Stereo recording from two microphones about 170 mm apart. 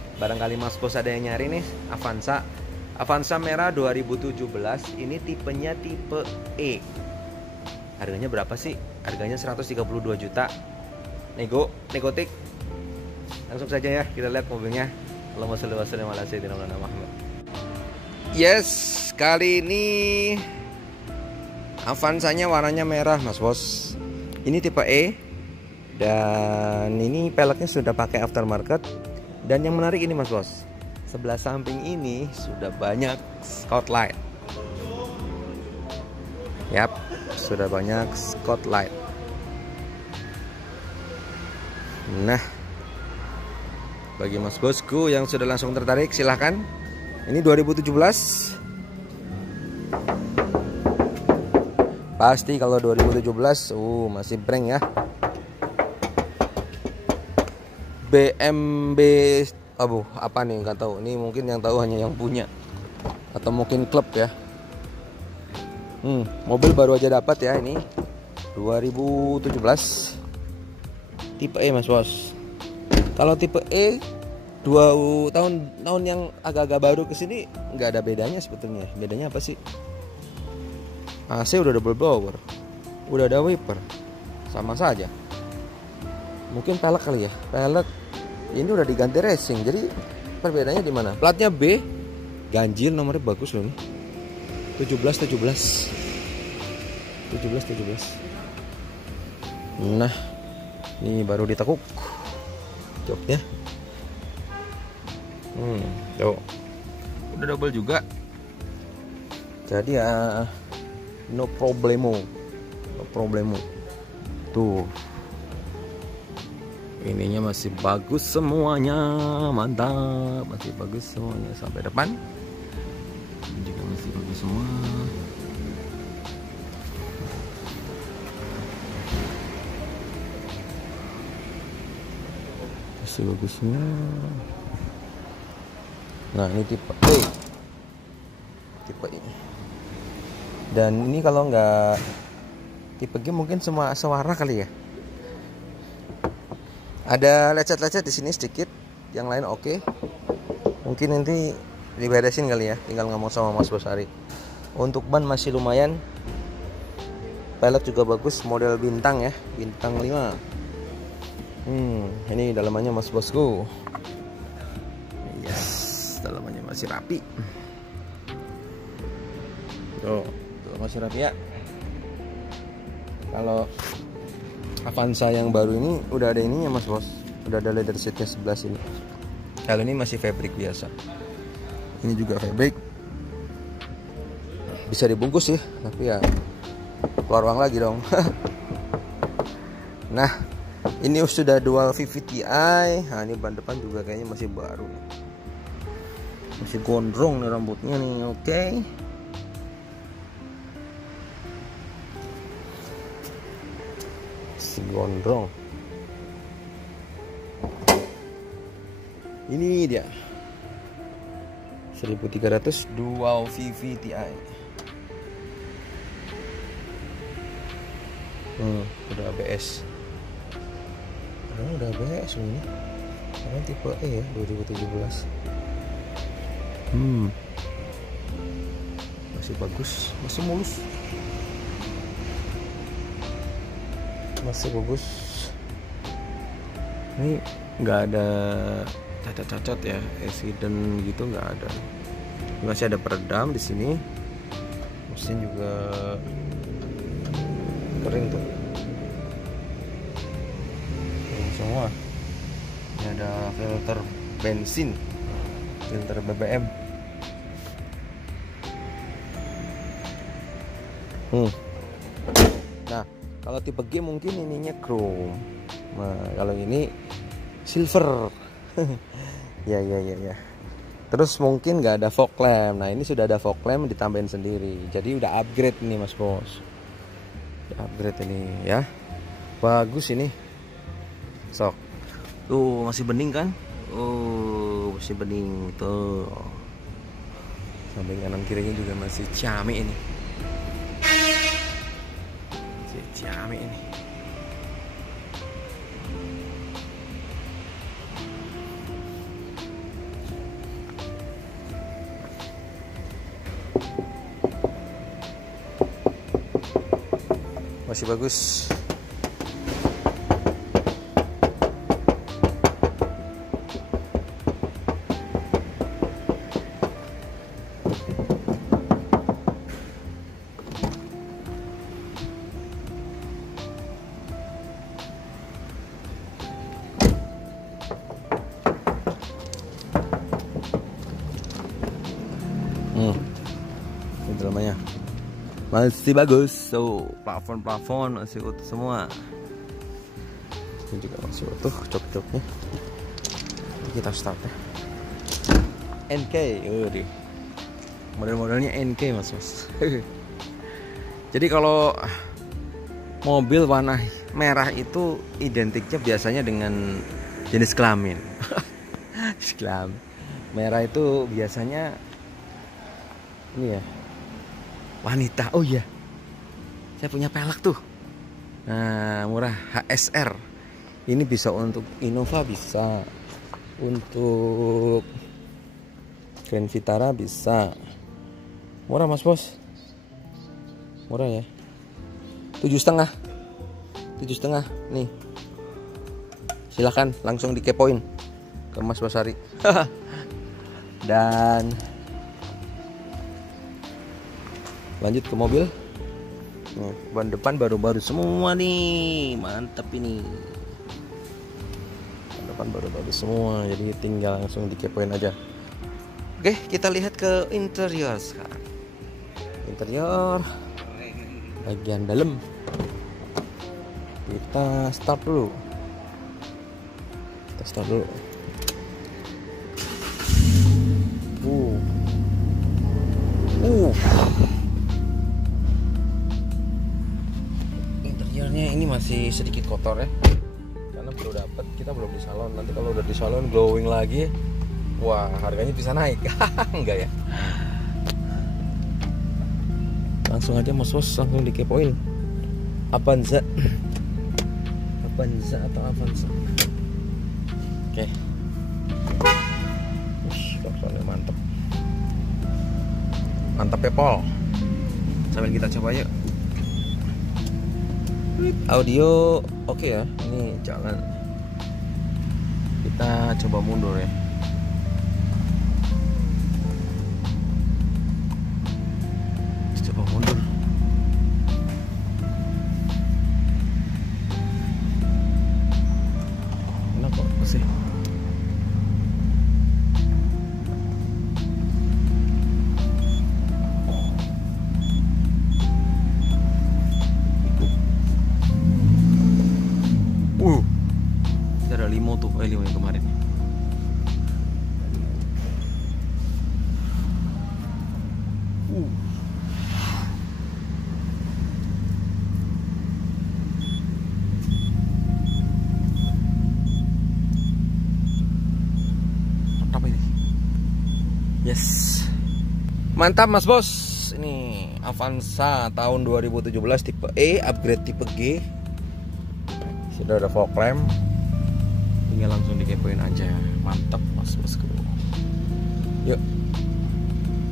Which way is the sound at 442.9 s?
45° left (ahead or behind).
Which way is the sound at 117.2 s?
Centre (ahead or behind).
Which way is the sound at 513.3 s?
40° left (ahead or behind).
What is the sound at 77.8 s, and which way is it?
Speech, 25° left (ahead or behind).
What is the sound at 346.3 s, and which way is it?
Speech, 45° left (ahead or behind).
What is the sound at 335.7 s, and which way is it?
Speech, 25° left (ahead or behind).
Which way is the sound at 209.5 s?
50° left (ahead or behind).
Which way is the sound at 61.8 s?
Centre (ahead or behind).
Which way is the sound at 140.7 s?
30° left (ahead or behind).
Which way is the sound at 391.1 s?
15° left (ahead or behind).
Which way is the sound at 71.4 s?
40° left (ahead or behind).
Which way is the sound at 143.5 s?
25° left (ahead or behind).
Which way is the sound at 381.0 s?
40° left (ahead or behind).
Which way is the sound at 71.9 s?
50° left (ahead or behind).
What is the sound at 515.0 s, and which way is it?
Speech, 30° left (ahead or behind).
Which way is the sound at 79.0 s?
45° left (ahead or behind).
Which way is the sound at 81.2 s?
25° left (ahead or behind).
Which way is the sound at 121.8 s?
10° left (ahead or behind).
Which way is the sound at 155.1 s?
Centre (ahead or behind).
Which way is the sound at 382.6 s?
35° left (ahead or behind).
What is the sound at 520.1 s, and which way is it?
Speech, 15° left (ahead or behind).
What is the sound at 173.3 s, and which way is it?
Speech, 35° right (ahead or behind).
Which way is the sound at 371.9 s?
40° left (ahead or behind).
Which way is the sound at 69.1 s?
20° left (ahead or behind).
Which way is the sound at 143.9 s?
20° left (ahead or behind).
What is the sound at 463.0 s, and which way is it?
Speech, 20° left (ahead or behind).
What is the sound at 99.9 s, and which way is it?
Speech, 30° left (ahead or behind).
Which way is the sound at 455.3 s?
10° left (ahead or behind).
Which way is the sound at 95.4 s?
30° left (ahead or behind).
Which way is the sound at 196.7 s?
20° left (ahead or behind).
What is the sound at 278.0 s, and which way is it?
Speech, 15° left (ahead or behind).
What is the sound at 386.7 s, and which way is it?
Speech, 30° left (ahead or behind).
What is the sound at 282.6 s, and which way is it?
Speech, 5° left (ahead or behind).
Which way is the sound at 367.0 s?
30° left (ahead or behind).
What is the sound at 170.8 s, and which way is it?
Speech, 25° right (ahead or behind).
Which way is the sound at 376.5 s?
35° left (ahead or behind).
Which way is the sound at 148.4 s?
20° left (ahead or behind).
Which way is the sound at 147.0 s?
30° left (ahead or behind).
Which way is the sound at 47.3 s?
20° left (ahead or behind).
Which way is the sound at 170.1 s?
10° right (ahead or behind).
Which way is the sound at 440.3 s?
40° left (ahead or behind).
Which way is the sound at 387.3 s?
10° left (ahead or behind).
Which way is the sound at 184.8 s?
25° left (ahead or behind).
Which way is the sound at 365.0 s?
15° left (ahead or behind).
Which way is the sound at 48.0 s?
10° left (ahead or behind).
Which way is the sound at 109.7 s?
20° left (ahead or behind).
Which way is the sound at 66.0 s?
30° left (ahead or behind).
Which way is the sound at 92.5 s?
40° left (ahead or behind).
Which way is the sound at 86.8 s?
25° left (ahead or behind).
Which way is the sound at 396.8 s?
Centre (ahead or behind).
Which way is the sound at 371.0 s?
25° left (ahead or behind).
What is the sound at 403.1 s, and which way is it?
Speech, 30° left (ahead or behind).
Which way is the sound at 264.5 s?
10° left (ahead or behind).